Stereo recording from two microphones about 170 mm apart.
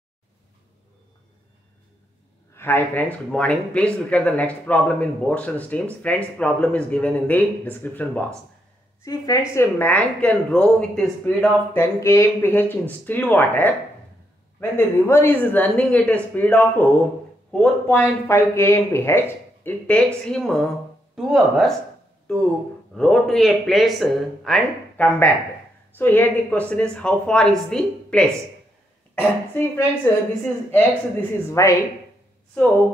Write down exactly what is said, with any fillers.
Hi friends, good morning. Please look at the next problem in boards and steams. Friends, problem is given in the description box. See friends, a man can row with a speed of ten kilometers per hour in still water when the river is running at a speed of four point five kilometers per hour. It takes him two hours to row to a place and come back. So here the question is, how far is the place? See friends, this is X, this is Y. So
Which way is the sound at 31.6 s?
20° left (ahead or behind).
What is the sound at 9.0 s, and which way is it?
A woman's voice, 20° left (ahead or behind).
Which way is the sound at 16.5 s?
10° left (ahead or behind).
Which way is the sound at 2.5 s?
10° left (ahead or behind).